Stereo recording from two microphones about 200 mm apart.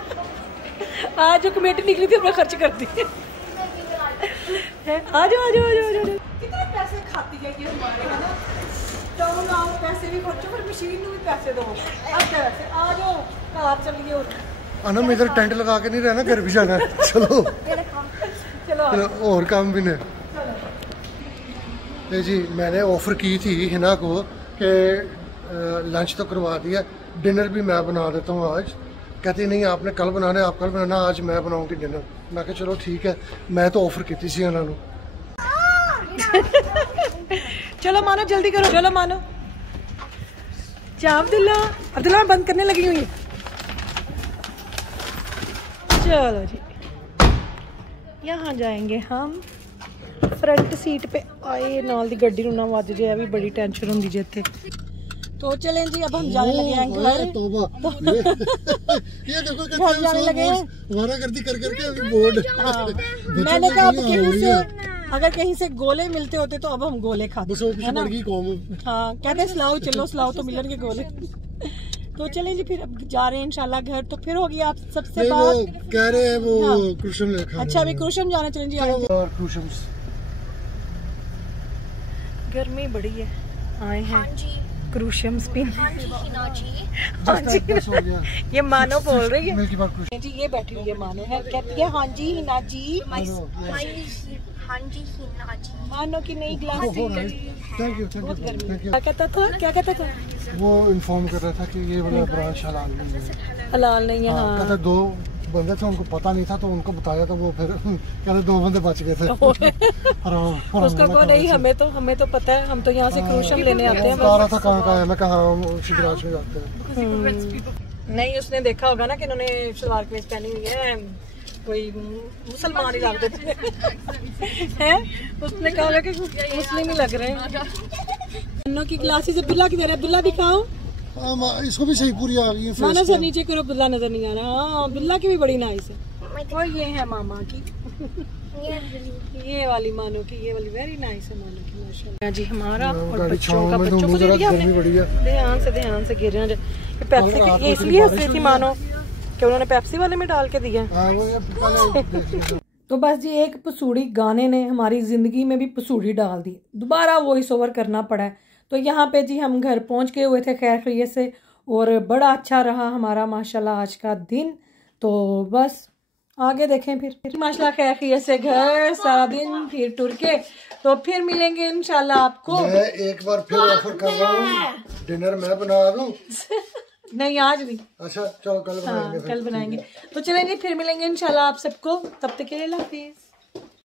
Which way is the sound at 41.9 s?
10° right (ahead or behind).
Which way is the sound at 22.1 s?
Centre (ahead or behind).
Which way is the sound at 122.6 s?
10° left (ahead or behind).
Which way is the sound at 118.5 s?
5° left (ahead or behind).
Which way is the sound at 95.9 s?
25° right (ahead or behind).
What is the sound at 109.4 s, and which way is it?
Speech, 30° left (ahead or behind).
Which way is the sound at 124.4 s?
5° left (ahead or behind).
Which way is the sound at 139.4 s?
30° right (ahead or behind).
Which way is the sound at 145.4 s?
5° right (ahead or behind).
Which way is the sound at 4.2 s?
5° right (ahead or behind).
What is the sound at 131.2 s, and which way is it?
Speech, 40° left (ahead or behind).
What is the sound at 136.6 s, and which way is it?
Speech, 10° right (ahead or behind).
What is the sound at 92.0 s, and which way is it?
A woman's voice, 25° right (ahead or behind).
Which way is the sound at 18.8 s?
5° right (ahead or behind).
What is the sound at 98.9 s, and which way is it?
Speech, 30° left (ahead or behind).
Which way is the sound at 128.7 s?
35° right (ahead or behind).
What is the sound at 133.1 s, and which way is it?
Speech, 35° right (ahead or behind).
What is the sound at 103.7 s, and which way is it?
Speech, 30° left (ahead or behind).